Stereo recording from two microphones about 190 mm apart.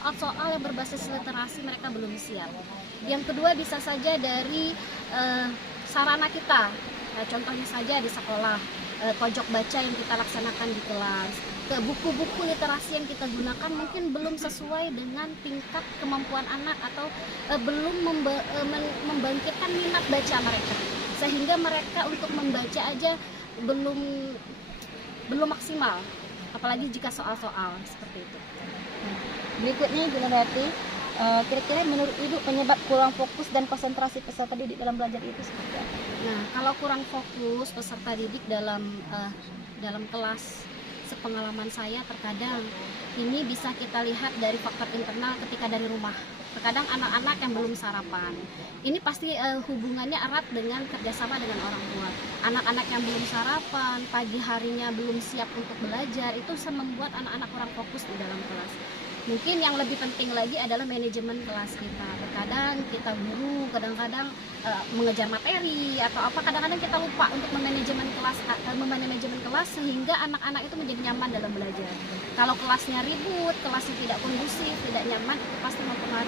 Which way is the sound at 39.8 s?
20° left (ahead or behind).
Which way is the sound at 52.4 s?
20° left (ahead or behind).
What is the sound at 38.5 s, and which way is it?
Speech, 20° left (ahead or behind).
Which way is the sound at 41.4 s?
20° left (ahead or behind).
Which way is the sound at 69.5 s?
20° left (ahead or behind).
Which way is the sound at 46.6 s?
20° left (ahead or behind).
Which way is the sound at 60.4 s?
20° left (ahead or behind).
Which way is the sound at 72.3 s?
15° left (ahead or behind).